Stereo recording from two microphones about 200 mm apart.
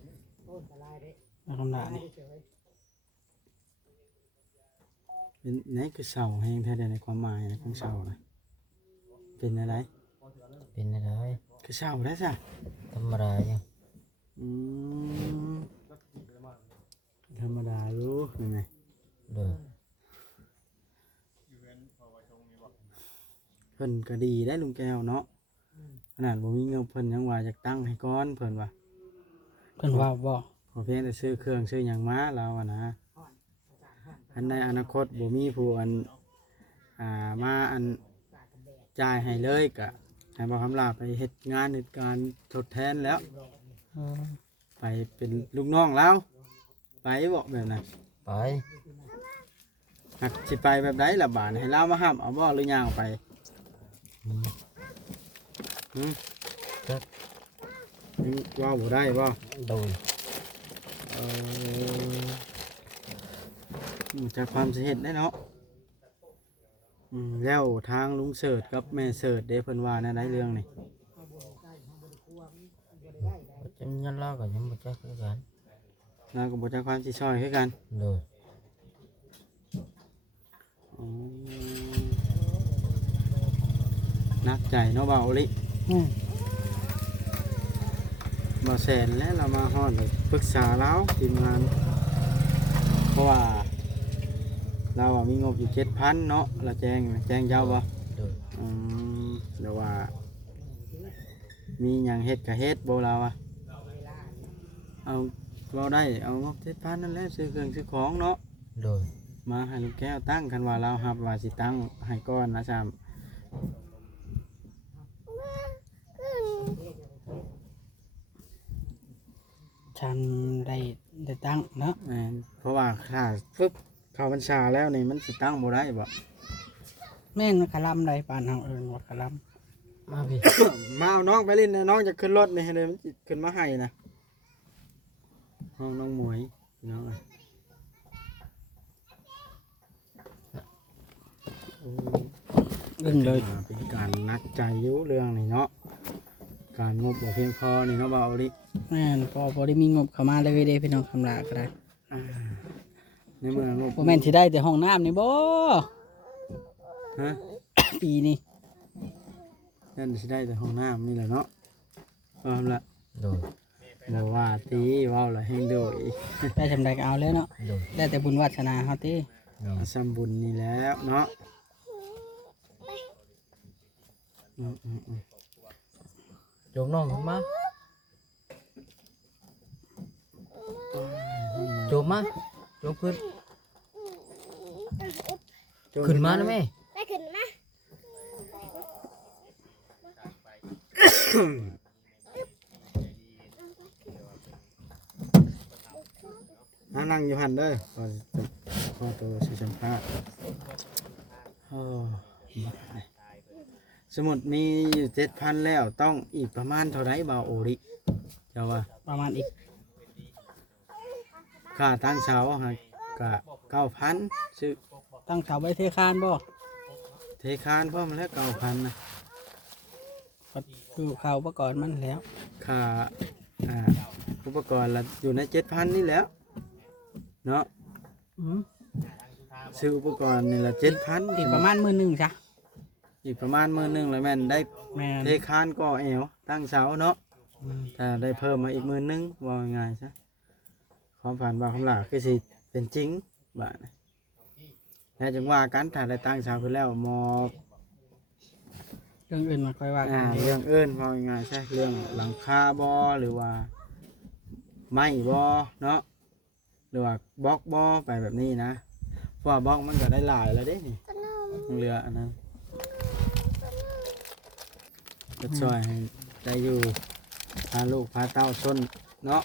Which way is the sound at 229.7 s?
60° right (ahead or behind).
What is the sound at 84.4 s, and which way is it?
Speech, 60° right (ahead or behind).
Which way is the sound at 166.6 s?
35° left (ahead or behind).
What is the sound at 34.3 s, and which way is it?
Speech, 60° right (ahead or behind).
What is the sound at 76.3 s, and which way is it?
Speech, 60° right (ahead or behind).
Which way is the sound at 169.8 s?
65° right (ahead or behind).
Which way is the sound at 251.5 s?
55° left (ahead or behind).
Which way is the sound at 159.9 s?
65° right (ahead or behind).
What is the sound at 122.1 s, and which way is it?
A man's voice, 60° right (ahead or behind).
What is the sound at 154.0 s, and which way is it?
Speech, 40° left (ahead or behind).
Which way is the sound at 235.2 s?
60° right (ahead or behind).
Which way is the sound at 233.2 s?
60° right (ahead or behind).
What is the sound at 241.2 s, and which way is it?
Speech, 60° right (ahead or behind).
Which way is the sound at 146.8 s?
65° right (ahead or behind).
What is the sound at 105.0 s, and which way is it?
Speech, 60° right (ahead or behind).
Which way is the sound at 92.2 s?
15° right (ahead or behind).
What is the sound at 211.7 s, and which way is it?
Speech, 60° right (ahead or behind).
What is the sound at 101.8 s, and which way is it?
Speech, 60° right (ahead or behind).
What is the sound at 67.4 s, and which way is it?
Speech, 65° right (ahead or behind).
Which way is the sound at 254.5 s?
55° right (ahead or behind).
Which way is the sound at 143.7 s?
60° right (ahead or behind).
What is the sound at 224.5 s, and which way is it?
Speech, 60° right (ahead or behind).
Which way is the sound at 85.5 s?
35° left (ahead or behind).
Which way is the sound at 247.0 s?
55° right (ahead or behind).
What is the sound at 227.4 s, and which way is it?
Speech, 55° right (ahead or behind).